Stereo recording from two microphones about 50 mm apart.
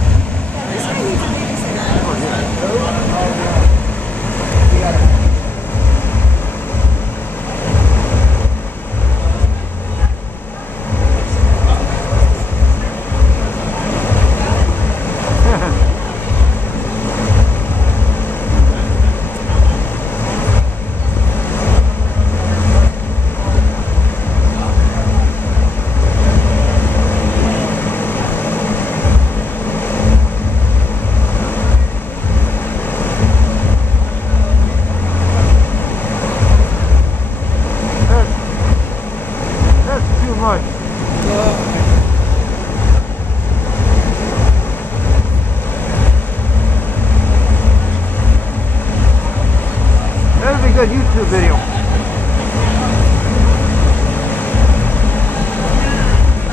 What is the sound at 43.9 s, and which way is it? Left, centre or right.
Vehicle, left.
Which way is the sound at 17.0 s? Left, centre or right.
Left.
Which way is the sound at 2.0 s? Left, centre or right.
Left.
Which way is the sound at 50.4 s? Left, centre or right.
Left.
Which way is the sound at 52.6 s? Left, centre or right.
Left.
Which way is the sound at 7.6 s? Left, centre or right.
Left.